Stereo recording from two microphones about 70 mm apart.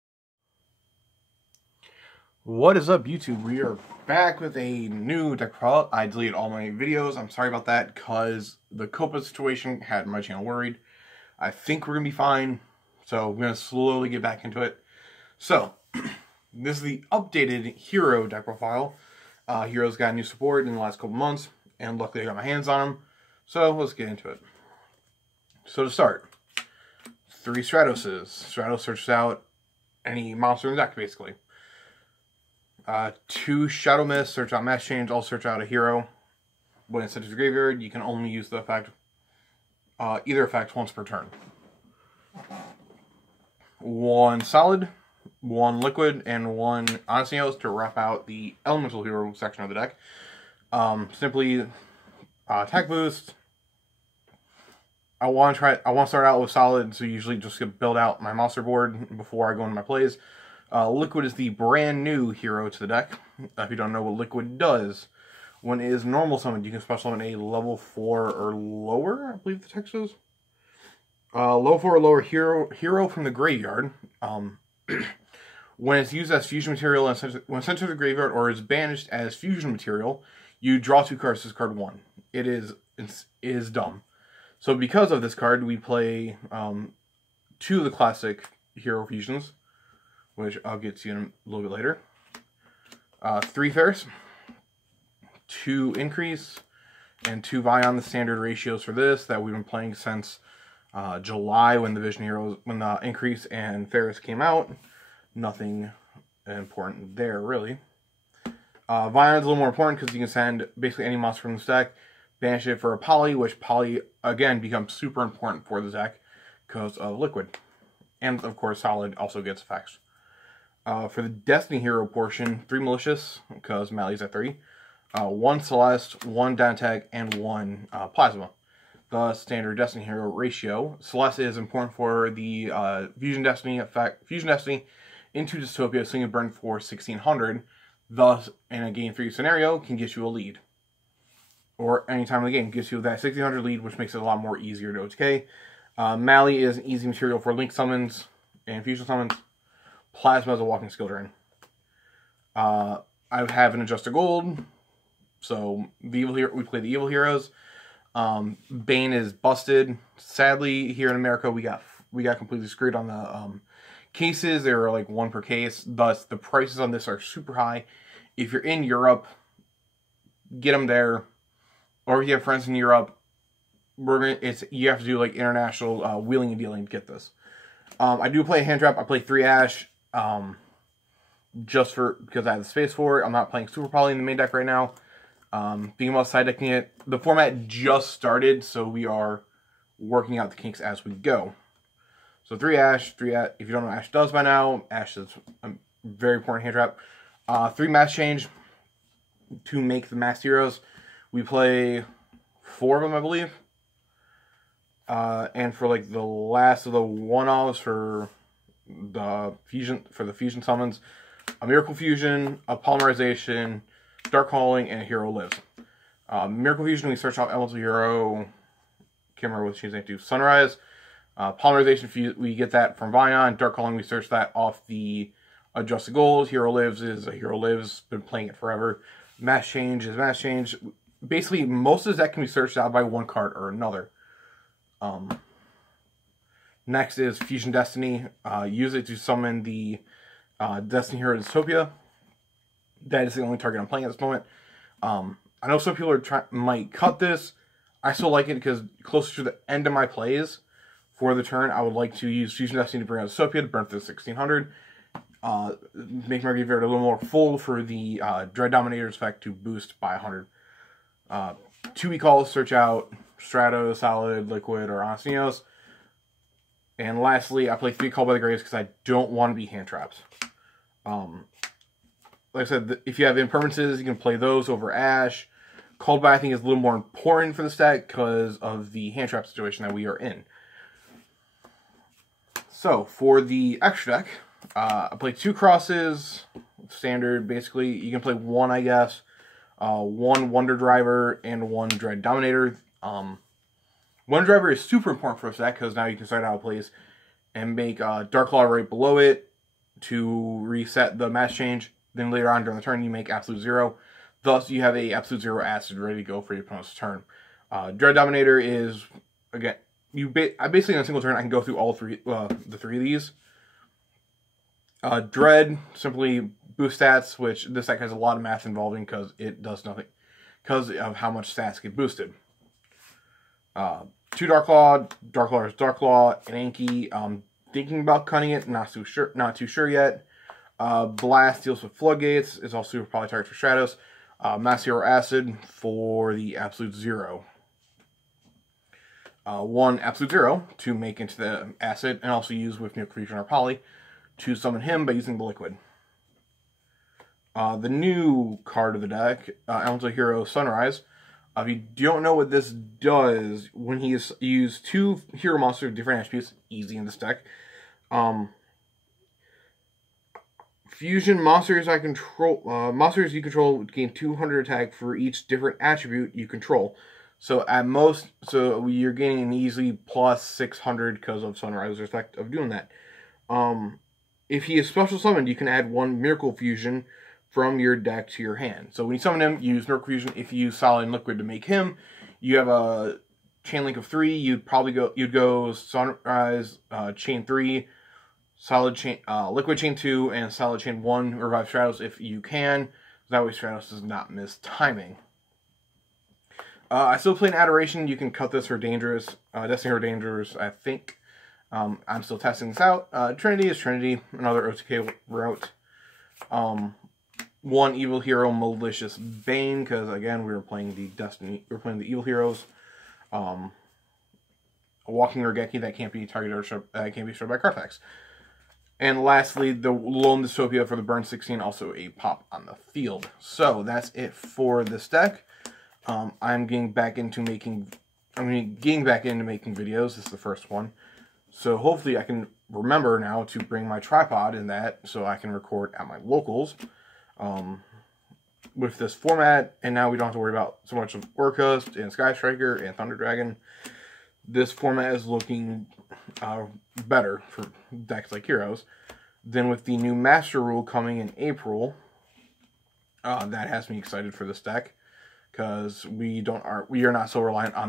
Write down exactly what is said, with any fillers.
What is up, YouTube? We are back with a new deck profile. I deleted all my videos. I'm sorry about that because the Copa situation had my channel worried. I think we're going to be fine, so we're going to slowly get back into it. So, this is the updated Hero deck profile. Uh, Hero's got new support in the last couple months, and luckily I got my hands on them. So, let's get into it. So, to start, three Stratoses. Stratos searches out any monster in the deck, basically. Uh, two Shadow Mist, search out Mass Change, all search out a hero. When it's sent to the graveyard, you can only use the effect, uh, either effect once per turn. One Solid, one Liquid, and one Onsios to wrap out the Elemental Hero section of the deck. Um, simply, uh, attack boost. I want to try. I want to start out with Solid, so usually just build out my monster board before I go into my plays. Uh, Liquid is the brand new hero to the deck. Uh, if you don't know what Liquid does, when it is normal summoned, you can special summon a level four or lower, I believe the text is. Uh, level four or lower hero hero from the graveyard. Um, when it's used as fusion material and sent, when sent to the graveyard or is banished as fusion material, you draw two cards, discard one. It is, it's, it is dumb. So because of this card, we play um, two of the classic hero fusions, which I'll get to in a little bit later. Uh, three Ferris, two Increase, and two Vion. The standard ratios for this that we've been playing since uh, July when the Vision Heroes, when the Increase and Ferris came out. Nothing important there, really. Uh, Vion is a little more important because you can send basically any monster from the deck, banish it for a Poly, which Poly, again, becomes super important for the deck because of Liquid. And, of course, Solid also gets effects. Uh, for the Destiny Hero portion, three Malicious, because Mally's at three. Uh, one Celeste, one Dantag, and one uh, Plasma. The standard Destiny Hero ratio. Celeste is important for the uh, Fusion Destiny effect. Fusion Destiny into Dystopia, swing and burn for sixteen hundred. Thus, in a game three scenario, can get you a lead. Or any time in the game, gives you that sixteen hundred lead, which makes it a lot more easier to O T K. Uh, Mally is an easy material for Link summons and Fusion summons. Plasma is a walking skill drain. Uh, I have an Adjust to Gold. So the evil hero, we play the evil heroes. Um, Bane is busted. Sadly, here in America, we got we got completely screwed on the um, cases. There are like one per case. Thus, the prices on this are super high. If you're in Europe, get them there. Or if you have friends in Europe, we're gonna, it's you have to do like international uh, wheeling and dealing to get this. Um, I do play a hand trap. I play three Ash. Um, just for, because I have the space for it. I'm not playing Super Poly in the main deck right now. Um, thinking about side decking it. The format just started, so we are working out the kinks as we go. So three Ash, three Ash, if you don't know what Ash does by now, Ash is a very important hand trap. Uh, three Mass Change to make the Masked Heroes. We play four of them, I believe. Uh, and for like the last of the one-offs for the fusion for the fusion summons, a Miracle Fusion, a Polymerization, Dark Calling, and a Hero Lives. Uh, Miracle Fusion, we search out Elemental Hero. Can't remember what she's name to. Sunrise. Uh, Polymerization, we get that from Vion. Dark Calling, we search that off the Adjust to Gold. Hero Lives is a Hero Lives. Been playing it forever. Mass Change is Mass Change. Basically, most of that can be searched out by one card or another. Um, next is Fusion Destiny. Uh, use it to summon the uh, Destiny Hero Dystopia. that is the only target I'm playing at this moment. Um, I know some people are try might cut this. I still like it because closer to the end of my plays for the turn, I would like to use Fusion Destiny to bring out Sophia to burn through sixteen hundred. Uh, make my graveyard a little more full for the uh, Dread Dominator's effect to boost by one hundred. Uh, two recalls, search out Stratos, Solid, Liquid, or Onsneos. And lastly, I play three Call by the Graves because I don't want to be hand traps. Um, like I said, if you have impermanences, you can play those over Ash. Called by, I think, is a little more important for the stack because of the hand trap situation that we are in. So, for the extra deck, uh, I play two crosses, standard, basically. You can play one, I guess, uh, one Wonder Driver, and one Dread Dominator. Um, Wonder Driver is super important for this deck because now you can start how it plays and make uh, Dark Claw right below it to reset the match change. Then later on during the turn, you make Absolute Zero. Thus, you have a Absolute Zero Acid ready to go for your opponent's turn. Uh, Dread Dominator is, again, you ba I basically on a single turn, I can go through all three, uh, the three of these. Uh, Dread, simply boost stats, which this deck has a lot of math involved in because it does nothing, because of how much stats get boosted. Uh, two Dark Claw, Dark Claw is Dark Claw, and Anki. Um, thinking about cutting it, not too sure, not too sure yet. Uh, Blast deals with Floodgates, is also probably target for Stratos. Uh, Mass Hero Acid for the Absolute Zero. Uh, one Absolute Zero to make into the Acid, and also use with Neocreation or Poly to summon him by using the Liquid. Uh, the new card of the deck, uh, Elemental Hero Sunrise. Uh, if you don't know what this does, when he is used two hero monsters with different attributes, easy in this deck. Um, fusion monsters I control, uh, monsters you control gain two hundred attack for each different attribute you control. So at most, so you're gaining an easy plus six hundred because of Sunrise's effect of doing that. Um, if he is special summoned, you can add one Miracle Fusion from your deck to your hand. So when you summon him, you use Miracle Fusion. If you use Solid and Liquid to make him, you have a chain link of three. You'd probably go, you'd go Sunrise, uh, chain three, Solid chain, uh, Liquid chain two, and Solid chain one. Revive Stratos if you can. That way Stratos does not miss timing. Uh, I still play an Adoration. You can cut this for Dangerous, uh, Destiny or Dangerous, I think. Um, I'm still testing this out. Uh, Trinity is Trinity, another O T K route. Um, one Evil Hero, Malicious Bane, because again we were playing the Destiny, we were playing the Evil Heroes. Um, a Walking Regeki that can't be targeted or struck, uh, can't be struck by Carfax. And lastly, the Lone Dystopia for the Burn sixteen, also a pop on the field. So that's it for this deck. Um, I'm getting back into making, I mean, getting back into making videos. This is the first one. So hopefully I can remember now to bring my tripod in that so I can record at my locals. Um, with this format, and now we don't have to worry about so much of Orcust and Sky Striker and Thunder Dragon. This format is looking uh, better for decks like Heroes. Then with the new Master Rule coming in April, uh, that has me excited for this deck. Because we don't are we are not so reliant on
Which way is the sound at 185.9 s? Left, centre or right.
Right.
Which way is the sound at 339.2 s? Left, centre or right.
Centre.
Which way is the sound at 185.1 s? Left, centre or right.
Right.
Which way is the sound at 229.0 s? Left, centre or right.
Right.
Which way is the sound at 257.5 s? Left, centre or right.
Right.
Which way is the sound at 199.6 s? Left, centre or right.
Right.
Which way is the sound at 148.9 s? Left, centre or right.
Right.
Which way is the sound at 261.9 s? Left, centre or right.
Centre.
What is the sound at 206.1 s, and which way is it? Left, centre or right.
Speech, centre.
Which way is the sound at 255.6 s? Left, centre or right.
Right.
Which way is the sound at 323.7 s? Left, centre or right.
Centre.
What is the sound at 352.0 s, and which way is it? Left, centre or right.
Speech, right.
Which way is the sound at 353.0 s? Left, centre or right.
Right.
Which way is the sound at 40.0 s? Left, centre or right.
Centre.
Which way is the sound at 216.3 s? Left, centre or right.
Right.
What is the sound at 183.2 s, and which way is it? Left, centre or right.
Speech, right.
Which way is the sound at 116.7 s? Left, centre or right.
Right.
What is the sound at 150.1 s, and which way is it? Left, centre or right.
Speech, centre.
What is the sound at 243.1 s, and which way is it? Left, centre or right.
Speech, centre.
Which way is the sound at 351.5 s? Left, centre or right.
Right.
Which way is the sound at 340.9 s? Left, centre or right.
Centre.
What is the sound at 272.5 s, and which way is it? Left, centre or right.
Speech, right.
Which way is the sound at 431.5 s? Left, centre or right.
Right.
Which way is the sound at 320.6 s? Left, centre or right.
Centre.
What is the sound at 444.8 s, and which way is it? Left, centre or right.
Speech, centre.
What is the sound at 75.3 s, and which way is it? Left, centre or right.
Speech, centre.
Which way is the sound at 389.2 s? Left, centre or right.
Centre.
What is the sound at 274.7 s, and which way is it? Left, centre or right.
Speech, centre.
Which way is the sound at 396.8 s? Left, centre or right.
Right.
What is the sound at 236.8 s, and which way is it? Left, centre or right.
Speech, centre.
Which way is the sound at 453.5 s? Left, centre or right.
Centre.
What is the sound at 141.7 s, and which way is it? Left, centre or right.
Speech, right.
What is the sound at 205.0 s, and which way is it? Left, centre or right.
Speech, centre.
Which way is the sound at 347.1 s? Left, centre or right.
Right.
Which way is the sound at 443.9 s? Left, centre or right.
Centre.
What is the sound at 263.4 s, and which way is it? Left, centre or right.
Speech, right.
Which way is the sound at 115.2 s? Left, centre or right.
Right.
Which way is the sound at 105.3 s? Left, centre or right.
Right.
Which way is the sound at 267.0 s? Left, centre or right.
Right.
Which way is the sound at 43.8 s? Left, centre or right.
Centre.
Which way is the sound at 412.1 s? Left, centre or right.
Right.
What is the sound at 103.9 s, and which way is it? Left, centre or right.
Speech, centre.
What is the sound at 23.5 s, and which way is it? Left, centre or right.
Speech, centre.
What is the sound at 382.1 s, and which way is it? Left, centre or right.
Speech, right.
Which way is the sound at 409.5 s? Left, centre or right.
Right.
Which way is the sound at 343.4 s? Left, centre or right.
Centre.